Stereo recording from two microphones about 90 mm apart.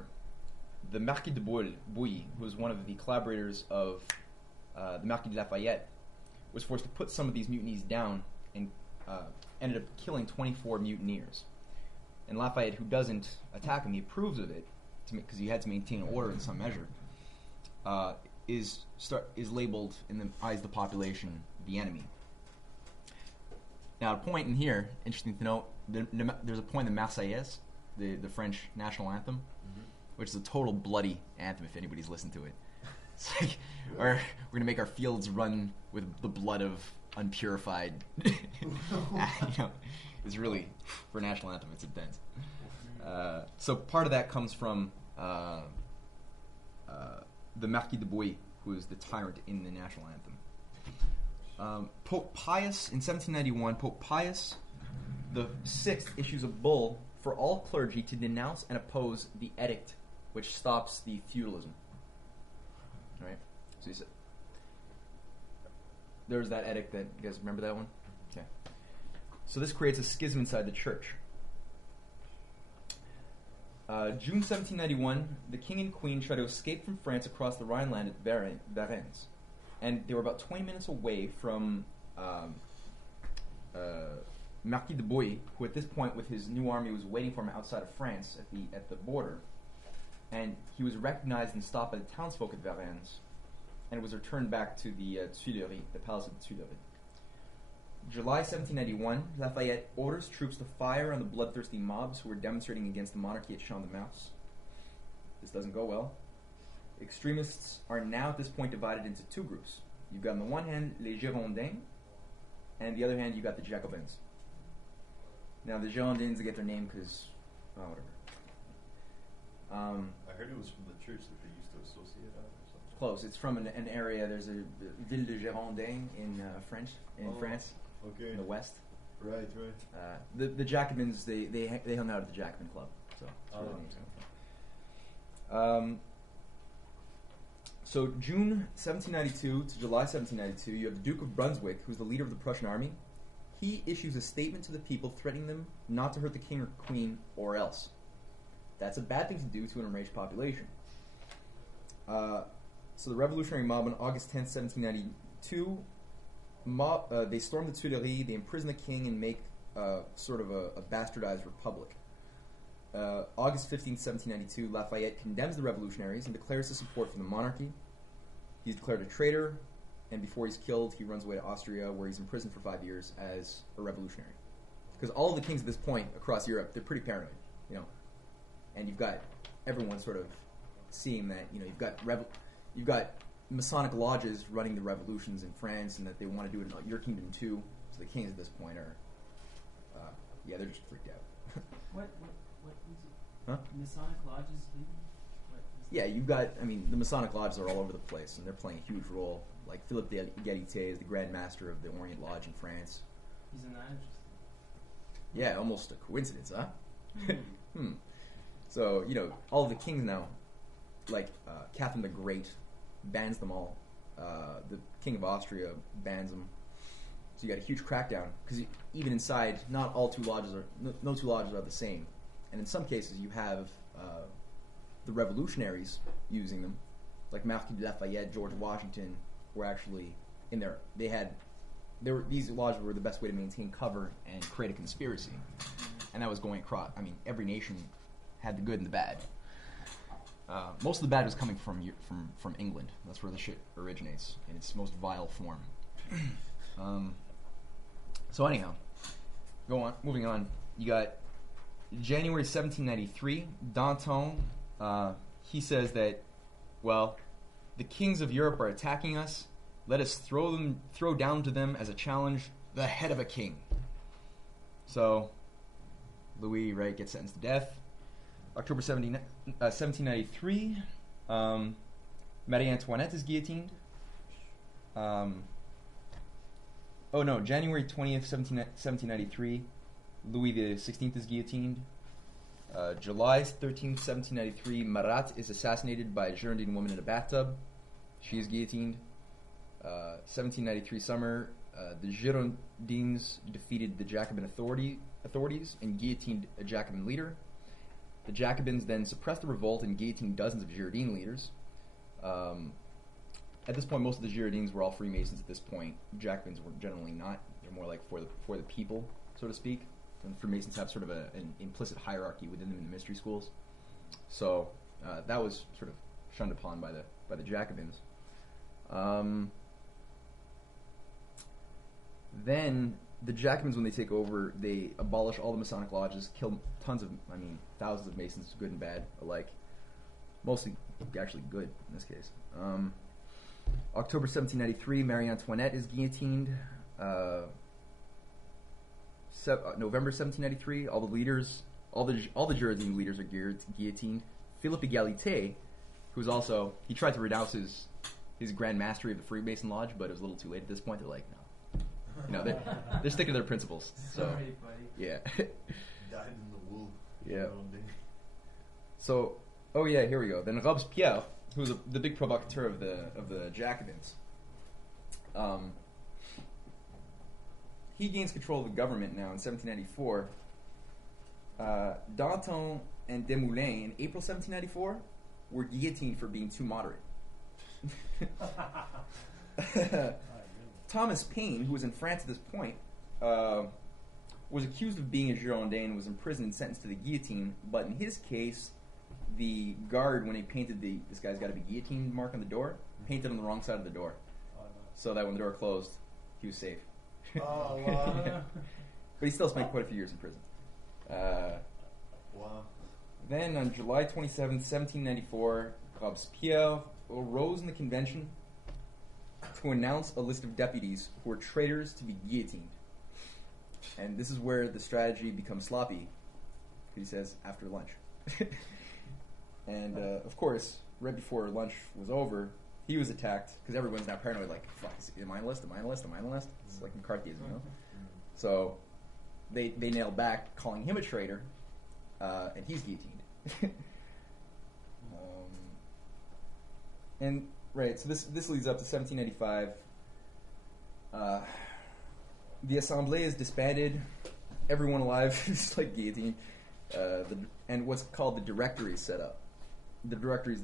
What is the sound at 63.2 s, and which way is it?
Speech, 15° left (ahead or behind).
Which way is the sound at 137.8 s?
20° left (ahead or behind).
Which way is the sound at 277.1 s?
5° right (ahead or behind).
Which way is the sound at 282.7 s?
5° left (ahead or behind).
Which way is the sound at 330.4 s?
20° left (ahead or behind).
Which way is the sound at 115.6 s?
25° left (ahead or behind).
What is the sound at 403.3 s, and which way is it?
Speech, 20° left (ahead or behind).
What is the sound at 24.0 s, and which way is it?
Speech, centre (ahead or behind).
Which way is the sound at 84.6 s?
20° left (ahead or behind).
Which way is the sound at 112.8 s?
25° left (ahead or behind).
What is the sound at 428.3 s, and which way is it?
A man's voice, 30° left (ahead or behind).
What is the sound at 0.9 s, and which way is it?
Speech, 15° left (ahead or behind).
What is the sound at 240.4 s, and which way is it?
Speech, 5° left (ahead or behind).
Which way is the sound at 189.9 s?
35° left (ahead or behind).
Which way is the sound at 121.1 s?
30° right (ahead or behind).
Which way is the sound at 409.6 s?
30° left (ahead or behind).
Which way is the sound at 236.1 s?
15° left (ahead or behind).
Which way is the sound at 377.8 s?
25° left (ahead or behind).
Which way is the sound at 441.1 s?
30° left (ahead or behind).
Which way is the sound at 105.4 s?
25° left (ahead or behind).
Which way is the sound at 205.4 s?
35° left (ahead or behind).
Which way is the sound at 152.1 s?
30° left (ahead or behind).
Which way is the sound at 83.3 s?
20° left (ahead or behind).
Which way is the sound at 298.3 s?
15° left (ahead or behind).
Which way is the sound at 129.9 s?
20° left (ahead or behind).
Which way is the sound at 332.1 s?
20° left (ahead or behind).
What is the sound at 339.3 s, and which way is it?
Speech, 20° left (ahead or behind).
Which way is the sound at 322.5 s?
20° left (ahead or behind).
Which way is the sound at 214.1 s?
35° left (ahead or behind).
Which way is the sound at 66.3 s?
20° left (ahead or behind).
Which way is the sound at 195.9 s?
35° left (ahead or behind).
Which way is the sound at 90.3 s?
15° left (ahead or behind).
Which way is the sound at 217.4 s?
35° left (ahead or behind).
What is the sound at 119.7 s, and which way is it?
Speech, 20° left (ahead or behind).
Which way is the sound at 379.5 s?
25° left (ahead or behind).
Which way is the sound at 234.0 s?
15° left (ahead or behind).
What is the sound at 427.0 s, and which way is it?
Speech, 25° left (ahead or behind).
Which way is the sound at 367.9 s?
25° left (ahead or behind).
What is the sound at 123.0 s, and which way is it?
A man's voice, 20° left (ahead or behind).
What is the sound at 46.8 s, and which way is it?
Burping, 5° right (ahead or behind).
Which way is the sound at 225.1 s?
40° left (ahead or behind).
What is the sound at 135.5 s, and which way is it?
A man's voice, 20° left (ahead or behind).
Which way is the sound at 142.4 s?
35° left (ahead or behind).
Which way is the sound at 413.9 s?
30° left (ahead or behind).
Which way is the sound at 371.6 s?
25° left (ahead or behind).